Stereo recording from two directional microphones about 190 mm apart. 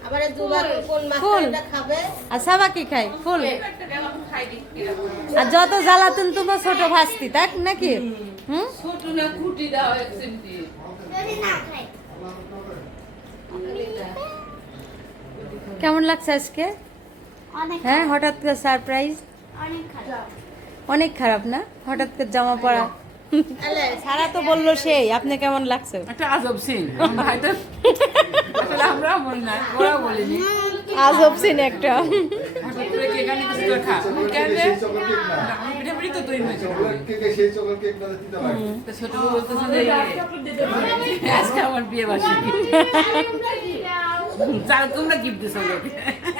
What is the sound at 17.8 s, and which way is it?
A woman's voice, 15° right (ahead or behind).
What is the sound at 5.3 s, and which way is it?
A woman's voice, 10° right (ahead or behind).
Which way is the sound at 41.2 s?
Centre (ahead or behind).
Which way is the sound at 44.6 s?
20° right (ahead or behind).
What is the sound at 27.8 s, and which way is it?
Snicker, centre (ahead or behind).